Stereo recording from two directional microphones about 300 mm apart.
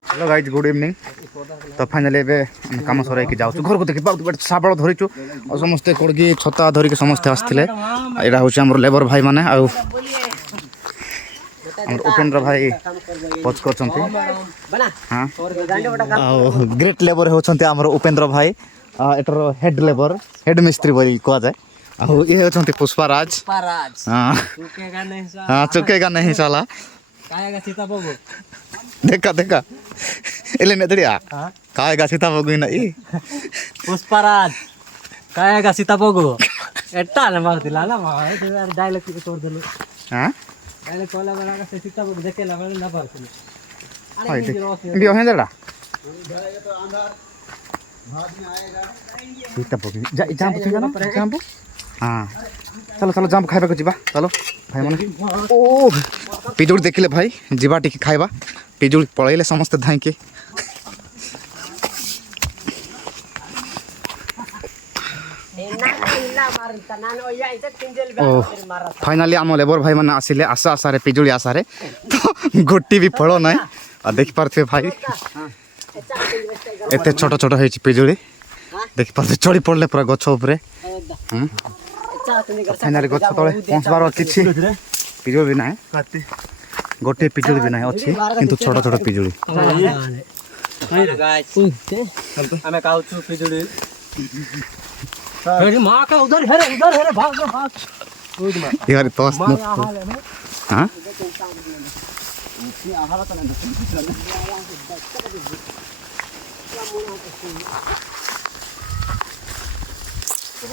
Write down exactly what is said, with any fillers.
hello guys good evening तो finally एवं कम sir जाऊँ घर को देखिए साबल धरीचु और समस्ते कोड़गी छता धरिक समस्ते आसते यहाँ हूँ लेबर भाई मैंने आम उपेन्द्र भाई पच कर हाँ ग्रेट लेबर होती उपेन्द्र भाई एटर हेड लेबर हेड मिस्त्री बोली कह जाए आउ ये होती पुष्पाराज हाँ हाँ चुकेगा नहीं साला देखा देखा इले ने दड़िया कायगा सीताबगु ना ई पुष्पाराज कायगा सीताबगु एटा ने मारतिला ना मा डायलॉग के तोड़ देलो हां डायलॉग कोला बना के सीताबगु देखेला माने ना पारतिले अरे बियो है दड़ा जाएगा तो अंदर बाद में आएगा सीताबगु जा जंप थी ना जंप हां चलो चलो जंप खाइबा को जीवा चलो भाई मन ओ पिजुड़ देखिले भाई जीवा टिके खाइबा पिजुड़ पळैले समस्त धाइके फाइनाली आम लेबर भाई मैंने आसिले आशा आशा पिजुड़ी आशा तो गोटी भी फल ना आ देख पारे भाई एत छोट छोट हो पिजुड़ी देख पारे चढ़ी पड़े पूरा गछ उपरे फाइनाली गछ तले पहुँचबार किसी पिजुड़ी भी ना गोटे पिजुड़ी भी ना अच्छी किंतु छोट छोट पिजुड़ी माँ का उधर है उधर है भाग भाग यार तो हां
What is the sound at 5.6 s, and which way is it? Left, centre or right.
Speech, left.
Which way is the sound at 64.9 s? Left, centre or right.
Centre.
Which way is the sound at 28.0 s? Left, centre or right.
Centre.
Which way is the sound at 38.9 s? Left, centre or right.
Centre.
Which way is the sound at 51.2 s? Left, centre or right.
Centre.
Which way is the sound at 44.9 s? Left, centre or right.
Centre.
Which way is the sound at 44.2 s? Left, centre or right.
Left.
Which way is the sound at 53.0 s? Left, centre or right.
Centre.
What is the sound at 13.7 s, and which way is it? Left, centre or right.
Speech, centre.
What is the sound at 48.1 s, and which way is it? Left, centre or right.
Speech, left.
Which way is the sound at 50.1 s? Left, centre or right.
Centre.